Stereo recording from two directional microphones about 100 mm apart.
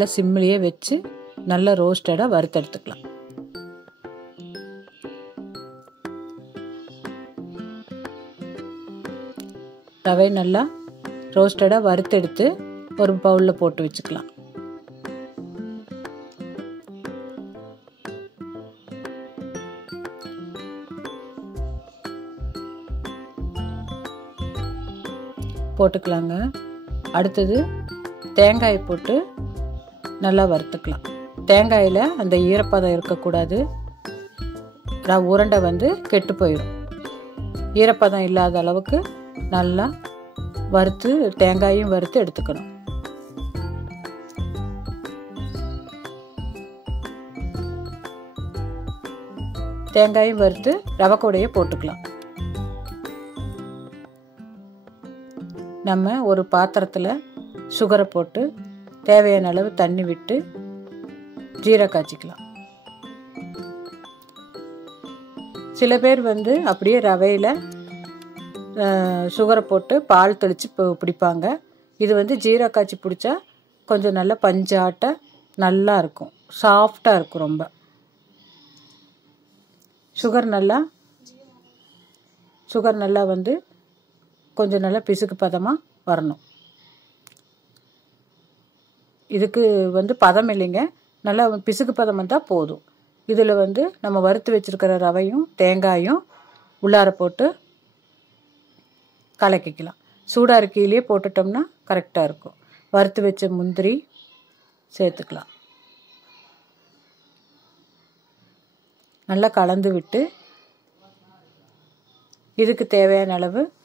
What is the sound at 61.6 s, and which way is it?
Speech, 35° right (ahead or behind).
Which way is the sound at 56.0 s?
35° right (ahead or behind).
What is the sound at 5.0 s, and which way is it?
Music, 20° left (ahead or behind).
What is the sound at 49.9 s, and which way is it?
Speech, 35° right (ahead or behind).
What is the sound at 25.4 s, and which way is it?
Speech, 45° right (ahead or behind).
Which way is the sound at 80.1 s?
30° right (ahead or behind).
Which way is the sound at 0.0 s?
50° right (ahead or behind).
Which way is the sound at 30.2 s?
40° right (ahead or behind).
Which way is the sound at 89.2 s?
30° right (ahead or behind).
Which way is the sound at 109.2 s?
35° right (ahead or behind).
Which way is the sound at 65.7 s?
35° right (ahead or behind).